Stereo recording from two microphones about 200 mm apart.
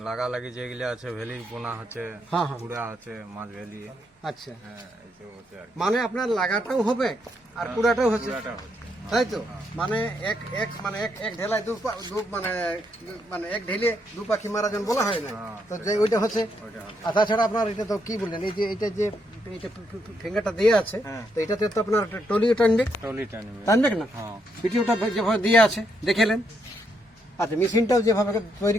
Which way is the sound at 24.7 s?
Centre (ahead or behind).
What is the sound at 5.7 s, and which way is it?
Speech, centre (ahead or behind).